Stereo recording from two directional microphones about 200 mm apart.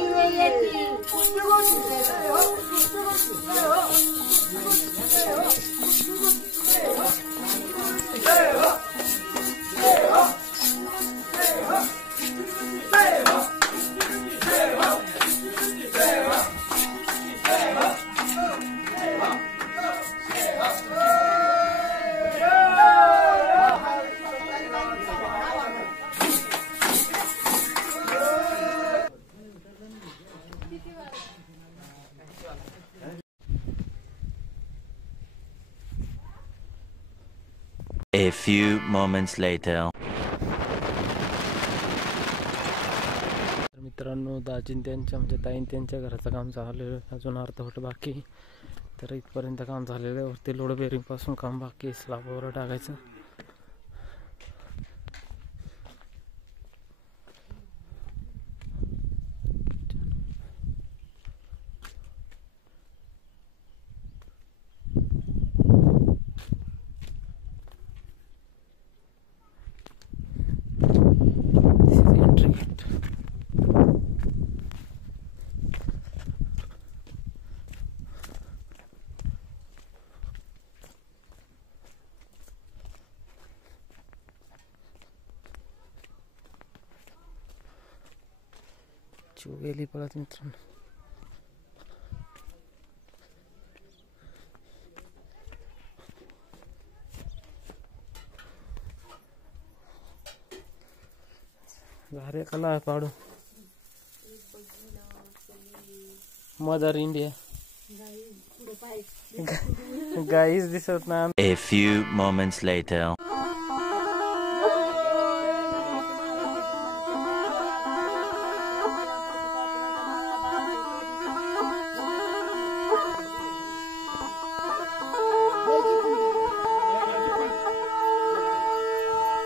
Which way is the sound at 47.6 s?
10° left (ahead or behind).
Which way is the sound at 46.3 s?
5° right (ahead or behind).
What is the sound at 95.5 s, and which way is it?
Horse, 25° left (ahead or behind).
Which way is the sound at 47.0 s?
30° left (ahead or behind).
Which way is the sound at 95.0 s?
35° left (ahead or behind).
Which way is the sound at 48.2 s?
5° right (ahead or behind).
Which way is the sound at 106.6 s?
20° left (ahead or behind).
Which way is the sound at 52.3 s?
20° left (ahead or behind).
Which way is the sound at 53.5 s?
Centre (ahead or behind).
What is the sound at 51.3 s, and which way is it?
Speech, 5° left (ahead or behind).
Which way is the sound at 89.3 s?
Centre (ahead or behind).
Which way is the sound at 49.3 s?
10° left (ahead or behind).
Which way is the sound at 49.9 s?
30° left (ahead or behind).